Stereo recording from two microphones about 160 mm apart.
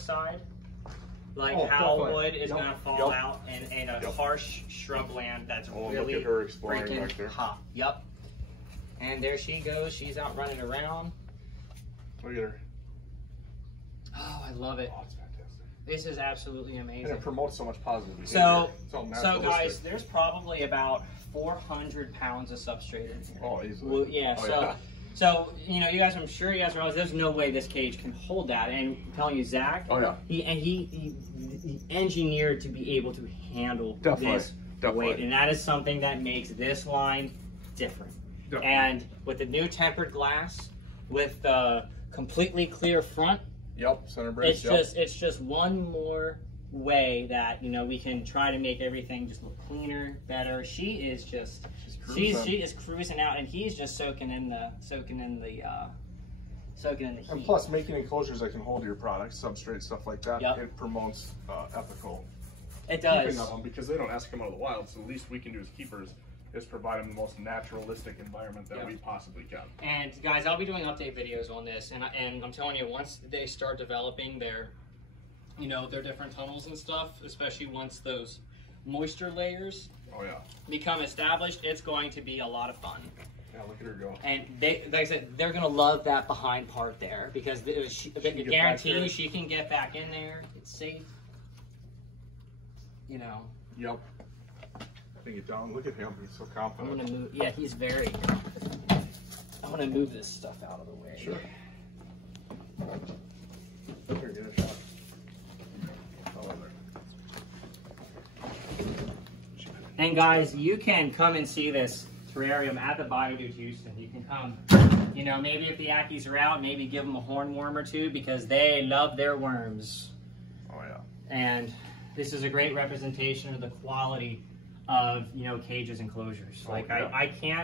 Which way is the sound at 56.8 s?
50° left (ahead or behind).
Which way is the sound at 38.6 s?
40° left (ahead or behind).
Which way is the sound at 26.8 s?
35° left (ahead or behind).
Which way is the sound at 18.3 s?
25° left (ahead or behind).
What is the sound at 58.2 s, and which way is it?
Speech, 35° left (ahead or behind).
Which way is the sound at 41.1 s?
45° left (ahead or behind).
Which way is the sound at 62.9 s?
50° left (ahead or behind).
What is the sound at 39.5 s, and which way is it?
A man's voice, 30° left (ahead or behind).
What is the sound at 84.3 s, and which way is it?
Speech, 35° left (ahead or behind).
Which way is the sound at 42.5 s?
50° left (ahead or behind).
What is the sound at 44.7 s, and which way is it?
Speech, 55° left (ahead or behind).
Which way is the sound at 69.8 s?
40° left (ahead or behind).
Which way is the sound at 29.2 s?
55° left (ahead or behind).